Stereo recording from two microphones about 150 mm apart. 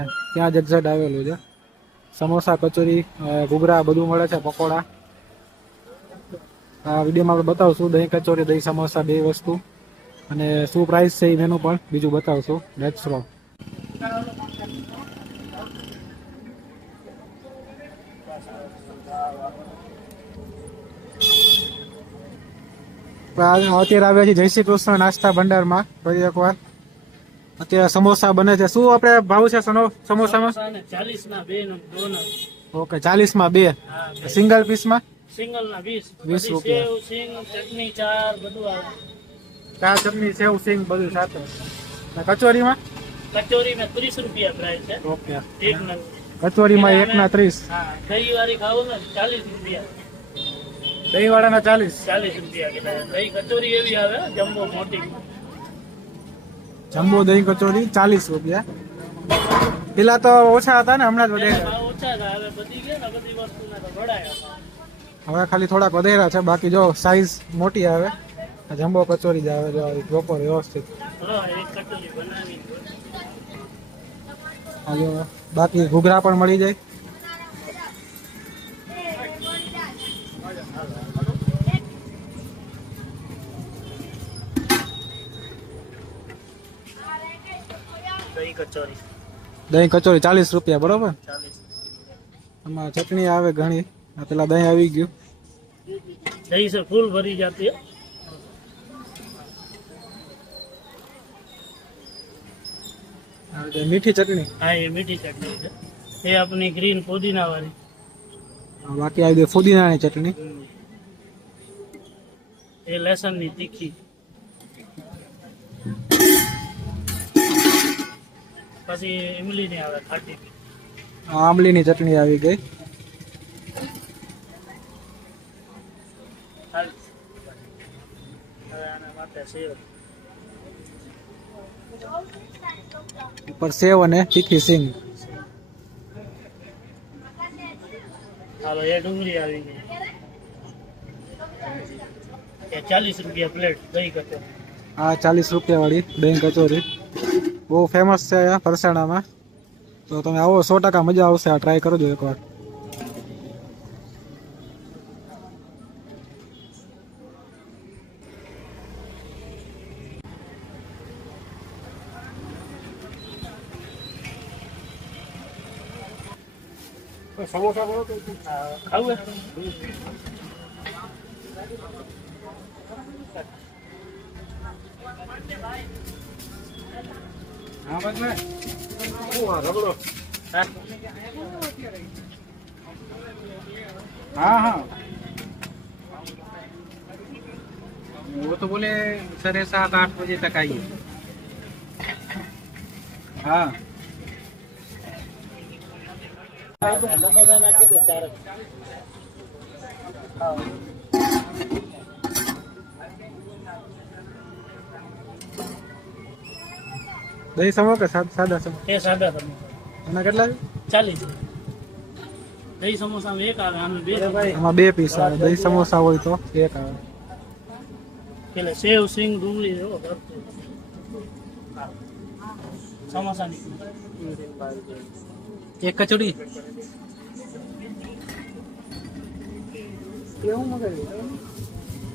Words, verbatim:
ત્યાં જ એક્ઝેક્ટ આવેલું છે. સમોસા, કચોરી, ઘૂઘરા બધું મળે છે, પકોડા. આ વિડીયોમાં આપણે બતાવશું દહીં કચોરી, દહીં સમોસા બે વસ્તુ, અને શું પ્રાઇસ છે એ મેનુ પણ બીજું બતાવશું. Let's go. અત્યારે આવ્યા છે જય શ્રી કૃષ્ણ નાસ્તા ભંડારમાં. ફરી એકવાર અત્યારે સમોસા બને છે. શું આપણે ભાવ છે સમોસામાં? ચાલીસ ના બે. ઓકે, ચાલીસ માં બે. સિંગલ પીસ માં સિંગલ ના વીસ વીસ રૂપિયા. ચટણી, ચાર બધું આવે. ચાર ચટણી, સેવ, સિંગ બધું સાથે. કચોરીમાં કચોરીમાં ત્રીસ રૂપિયા પ્રાઇસ છે. ઓકે, એક ના કચોરીમાં એક ના ત્રીસ. દહીં વાળી ખાવું ને ચાલીસ રૂપિયા. દહીં વાળા ના ચાલીસ ચાલીસ રૂપિયા. દહીં કચોરી એવી આવે જમ્બો મોટી. જમ્બો દહીં કચોરી ચાલીસ રૂપિયા. પેલા તો ઓછા હતા ને, હમણાં જ વધ્યા. ઓછા હતા, હવે બધી ગયા ને બધી વસ્તુના તો ઘડાયા. હવે ખાલી થોડાક વધેરા છે, બાકી જો સાઈઝ મોટી આવે. જમ્બો કચોરી જ આવે જો પ્રોપર વ્યવસ્થિત. બાકી ઘૂઘરા પણ મળી જાય. દહીં કચોરી દહીં કચોરી ચાલીસ રૂપિયા. બરોબર. આમાં ચટણી આવે ઘણી. પેલા દહીં આવી ગયું. દહીં સે ફૂલ ભરી જાતી है. मीठी चटनी. हाँ, ये मीठी चटनी है. ये अपनी ग्रीन पुदीना वाली. बाकी आई पुदीना ની ચટણી. ये लहसुन ની तीखी. પછી ઇમલી ની આવે ખાટી. આમલી ની ચટણી આવી ગઈ. ઉપર સેવ અને તીખી સિંગ. હાલો, એ ડુંગળી આવી ગઈ. એ ચાલીસ રૂપિયા પ્લેટ દહીં કચોરી. હા, ચાલીસ રૂપિયા વાળી દહીં કચોરી બહુ ફેમસ છે અહીંયા ફરસાણામાં. તો તમે આવો, સો ટકા મજા આવશે. આ ટ્રાય કરજો એકવાર. સમોસા બોલો તો ખાવું હા બસ ને રબડો. हाँ हाँ वो तो बोले साढ़े सात आठ बजे तक आइए. हाँ दही समो के सादा समो ए सादा समो એના કેટલા ચાલીસ. દહીં સમોસા એક આવે, આમે બે ભાઈ આમાં બે પીસ આવે. દહીં સમોસા હોય તો એક આવે. પેલે સેવ સિંગ ડુંગળી એવો સમોસા ની એક કચોરી કેવું મગાવી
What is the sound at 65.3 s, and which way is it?
Speech, 30° right (ahead or behind).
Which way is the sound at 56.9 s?
30° right (ahead or behind).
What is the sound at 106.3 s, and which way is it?
Speech, 45° left (ahead or behind).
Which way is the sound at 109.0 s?
25° right (ahead or behind).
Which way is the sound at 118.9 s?
35° left (ahead or behind).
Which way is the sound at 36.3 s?
35° right (ahead or behind).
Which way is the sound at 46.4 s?
25° right (ahead or behind).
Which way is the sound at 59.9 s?
25° right (ahead or behind).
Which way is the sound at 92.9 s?
20° right (ahead or behind).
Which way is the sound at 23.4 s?
35° right (ahead or behind).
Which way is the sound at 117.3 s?
Centre (ahead or behind).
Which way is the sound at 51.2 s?
10° right (ahead or behind).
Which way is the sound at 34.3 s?
20° right (ahead or behind).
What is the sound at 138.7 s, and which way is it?
Speech, 65° left (ahead or behind).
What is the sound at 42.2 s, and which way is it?
Speech, 10° right (ahead or behind).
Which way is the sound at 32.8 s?
25° right (ahead or behind).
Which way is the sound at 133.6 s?
20° right (ahead or behind).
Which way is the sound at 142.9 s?
55° left (ahead or behind).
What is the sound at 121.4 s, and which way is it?
Speech, 30° right (ahead or behind).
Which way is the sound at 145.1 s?
20° right (ahead or behind).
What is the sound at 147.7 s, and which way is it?
Speech, 25° right (ahead or behind).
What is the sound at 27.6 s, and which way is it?
Speech, 35° right (ahead or behind).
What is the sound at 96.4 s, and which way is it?
A man's voice, 60° left (ahead or behind).